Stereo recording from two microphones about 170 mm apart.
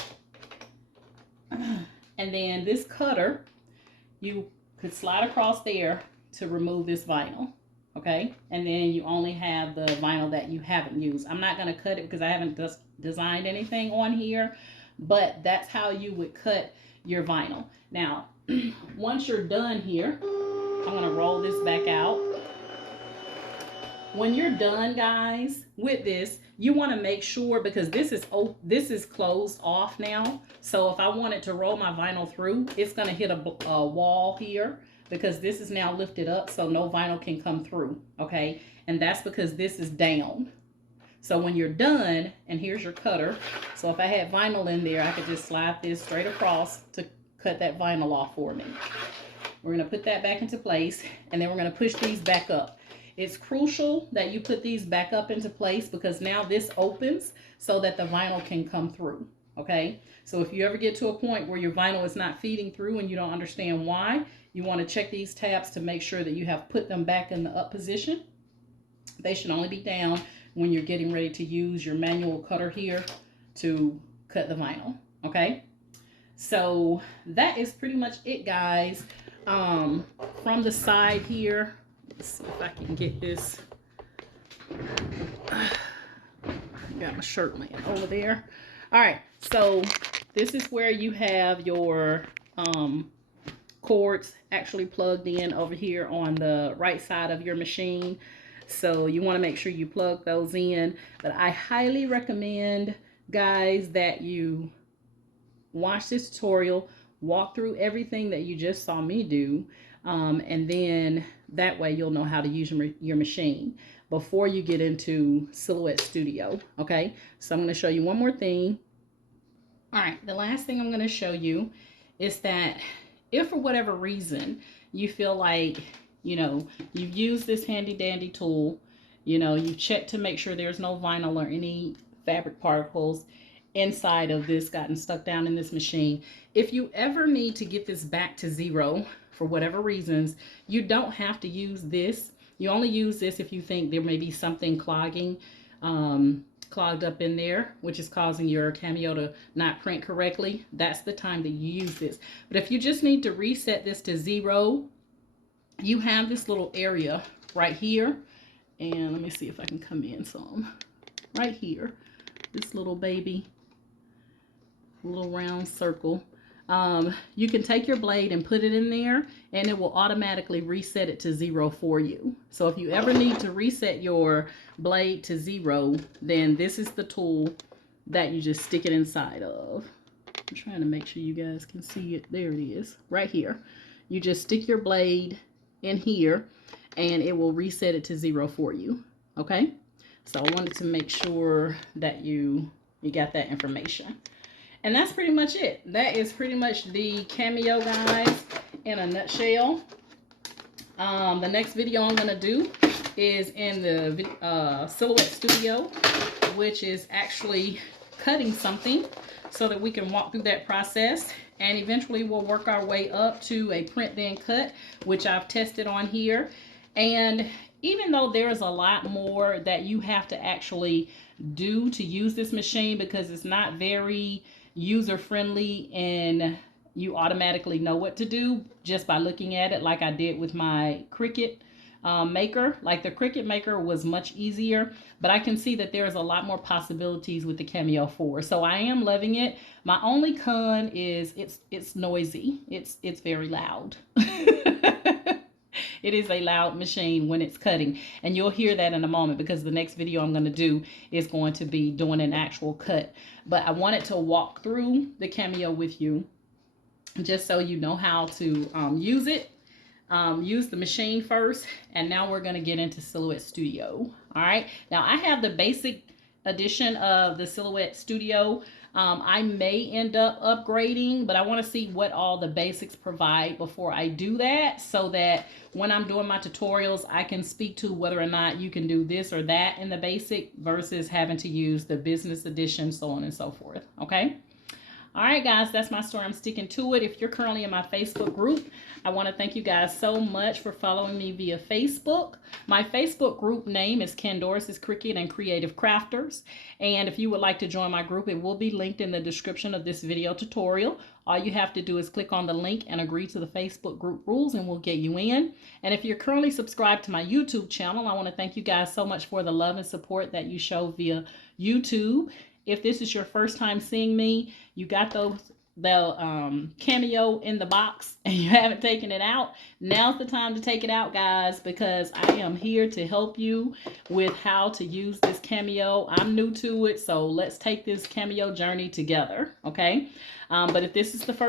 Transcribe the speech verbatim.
And then this cutter, you could slide across there to remove this vinyl, okay? And then you only have the vinyl that you haven't used. I'm not gonna cut it because I haven't des designed anything on here, but that's how you would cut your vinyl. Now, once you're done here, I'm gonna roll this back out. When you're done, guys, with this, you want to make sure, because this is oh, this is closed off now. So if I wanted to roll my vinyl through, it's going to hit a, a wall here because this is now lifted up, so no vinyl can come through, okay? And that's because this is down. So when you're done, and here's your cutter. So if I had vinyl in there, I could just slide this straight across to cut that vinyl off for me. We're going to put that back into place, and then we're going to push these back up. It's crucial that you put these back up into place because now this opens so that the vinyl can come through, okay? So if you ever get to a point where your vinyl is not feeding through and you don't understand why, you want to check these tabs to make sure that you have put them back in the up position. They should only be down when you're getting ready to use your manual cutter here to cut the vinyl, okay? So that is pretty much it, guys. Um, from the side here, let's see if I can get this. I got my shirt laying over there. All right, so this is where you have your um, cords actually plugged in over here on the right side of your machine. So you want to make sure you plug those in. But I highly recommend, guys, that you watch this tutorial, walk through everything that you just saw me do, um, and then that way you'll know how to use your, your machine before you get into Silhouette Studio, okay? So I'm going to show you one more thing. All right, the last thing I'm going to show you is that if for whatever reason you feel like, you know, you've used this handy dandy tool, you know, you check to make sure there's no vinyl or any fabric particles inside of this gotten stuck down in this machine. If you ever need to get this back to zero for whatever reasons, you don't have to use this. You only use this if you think there may be something clogging, um, clogged up in there, which is causing your Cameo to not print correctly. That's the time that you use this. But if you just need to reset this to zero, you have this little area right here. And let me see if I can come in some. Right here, this little baby, little round circle. Um, you can take your blade and put it in there and it will automatically reset it to zero for you. So if you ever need to reset your blade to zero, then this is the tool that you just stick it inside of. I'm trying to make sure you guys can see it. There it is, right here. You just stick your blade in here, and it will reset it to zero for you. Okay, so I wanted to make sure that you you got that information. And that's pretty much it. That is pretty much the Cameo, guys, in a nutshell. Um, the next video I'm going to do is in the uh, Silhouette Studio, which is actually cutting something so that we can walk through that process. And eventually we'll work our way up to a print then cut, which I've tested on here. And even though there's a lot more that you have to actually do to use this machine, because it's not very user-friendly and you automatically know what to do just by looking at it, like I did with my Cricut um, maker. Like the Cricut maker was much easier, but I can see that there's a lot more possibilities with the Cameo four. So I am loving it. My only con is it's it's noisy. It's it's very loud. It is a loud machine when it's cutting, and you'll hear that in a moment, because the next video I'm going to do is going to be doing an actual cut. But I wanted to walk through the Cameo with you just so you know how to um, use it. Um, use the machine first, and now we're going to get into Silhouette Studio. All right, now I have the basic edition of the Silhouette Studio. Um, I may end up upgrading, but I want to see what all the basics provide before I do that, so that when I'm doing my tutorials, I can speak to whether or not you can do this or that in the basic versus having to use the business edition, so on and so forth. Okay. All right, guys, that's my story. I'm sticking to it. If you're currently in my Facebook group, I want to thank you guys so much for following me via Facebook. My Facebook group name is Candoris's Cricut and Creative Crafters. And if you would like to join my group, it will be linked in the description of this video tutorial. All you have to do is click on the link and agree to the Facebook group rules, and we'll get you in. And if you're currently subscribed to my YouTube channel, I want to thank you guys so much for the love and support that you show via YouTube. If this is your first time seeing me, you got those the um, Cameo in the box and you haven't taken it out, now's the time to take it out, guys, because I am here to help you with how to use this Cameo. I'm new to it, so let's take this Cameo journey together, okay? Um, but if this is the first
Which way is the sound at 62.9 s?
55° right (ahead or behind).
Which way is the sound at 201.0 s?
45° left (ahead or behind).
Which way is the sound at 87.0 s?
65° right (ahead or behind).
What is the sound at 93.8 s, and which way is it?
Speech, 55° right (ahead or behind).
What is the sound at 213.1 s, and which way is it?
Speech, 60° left (ahead or behind).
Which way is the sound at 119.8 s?
50° left (ahead or behind).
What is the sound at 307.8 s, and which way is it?
Speech, 50° left (ahead or behind).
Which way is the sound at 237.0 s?
45° left (ahead or behind).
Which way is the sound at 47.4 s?
55° right (ahead or behind).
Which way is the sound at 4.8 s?
50° right (ahead or behind).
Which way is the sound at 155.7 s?
50° left (ahead or behind).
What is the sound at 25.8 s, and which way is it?
Speech, 65° right (ahead or behind).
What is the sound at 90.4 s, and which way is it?
A woman's voice, 45° right (ahead or behind).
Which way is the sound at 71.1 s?
50° right (ahead or behind).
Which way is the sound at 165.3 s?
60° left (ahead or behind).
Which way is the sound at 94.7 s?
55° right (ahead or behind).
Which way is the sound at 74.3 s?
55° right (ahead or behind).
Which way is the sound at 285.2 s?
50° left (ahead or behind).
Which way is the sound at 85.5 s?
90° right.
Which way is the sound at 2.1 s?
55° right (ahead or behind).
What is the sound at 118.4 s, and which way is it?
Speech, 60° right (ahead or behind).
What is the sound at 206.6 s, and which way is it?
Speech, 60° left (ahead or behind).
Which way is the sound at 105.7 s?
55° right (ahead or behind).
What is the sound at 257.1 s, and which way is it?
Speech, 55° left (ahead or behind).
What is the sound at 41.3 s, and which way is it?
Speech, 60° right (ahead or behind).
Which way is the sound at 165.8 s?
50° left (ahead or behind).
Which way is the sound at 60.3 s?
55° right (ahead or behind).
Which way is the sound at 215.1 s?
75° left (ahead or behind).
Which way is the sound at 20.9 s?
40° right (ahead or behind).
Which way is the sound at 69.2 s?
55° right (ahead or behind).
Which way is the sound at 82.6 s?
90° right.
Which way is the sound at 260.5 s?
70° left (ahead or behind).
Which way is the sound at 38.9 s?
65° right (ahead or behind).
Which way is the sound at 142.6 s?
50° left (ahead or behind).